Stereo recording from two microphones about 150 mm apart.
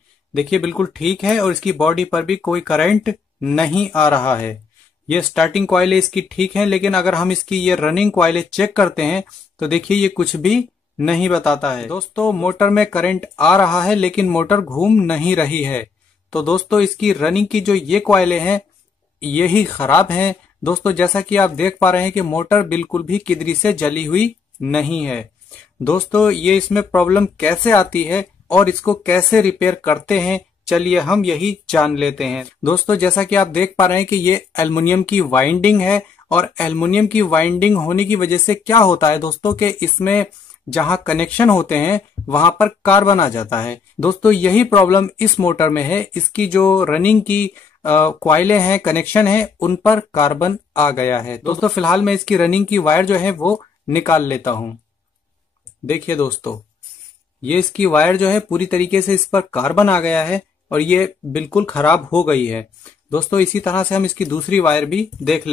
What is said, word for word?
देखिए बिल्कुल ठीक है और इसकी बॉडी पर भी कोई करंट नहीं आ रहा है। ये स्टार्टिंग कॉइल है इसकी ठीक है, लेकिन अगर हम इसकी ये रनिंग कॉइल चेक करते हैं तो देखिए ये कुछ भी नहीं बताता है। दोस्तों मोटर में करंट आ रहा है लेकिन मोटर घूम नहीं रही है। तो दोस्तों इसकी रनिंग की जो ये कॉइलें हैं यही खराब हैं। दोस्तों जैसा कि आप देख पा रहे हैं कि मोटर बिल्कुल भी किदरी से जली हुई नहीं है। दोस्तों ये इसमें प्रॉब्लम कैसे आती है और इसको कैसे रिपेयर करते हैं, चलिए हम यही जान लेते हैं। दोस्तों जैसा कि आप देख पा रहे हैं कि ये एल्युमिनियम की वाइंडिंग है और एल्युमिनियम की वाइंडिंग होने की वजह से क्या होता है दोस्तों कि इसमें जहां कनेक्शन होते हैं वहां पर कार्बन आ जाता है। दोस्तों यही प्रॉब्लम इस मोटर में है। इसकी जो रनिंग की कॉइलें हैं, कनेक्शन है, उन पर कार्बन आ गया है। दोस्तों फिलहाल मैं इसकी रनिंग की वायर जो है वो निकाल लेता हूं। देखिए दोस्तों ये इसकी वायर जो है पूरी तरीके से इस पर कार्बन आ गया है और ये बिल्कुल खराब हो गई है। दोस्तों इसी तरह से हम इसकी दूसरी वायर भी देख लें।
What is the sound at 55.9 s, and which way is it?
Speech, 15° left (ahead or behind).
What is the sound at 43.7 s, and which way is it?
Speech, 10° left (ahead or behind).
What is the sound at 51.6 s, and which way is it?
Speech, 5° left (ahead or behind).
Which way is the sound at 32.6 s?
10° left (ahead or behind).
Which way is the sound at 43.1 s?
20° left (ahead or behind).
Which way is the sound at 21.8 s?
10° left (ahead or behind).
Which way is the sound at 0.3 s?
Centre (ahead or behind).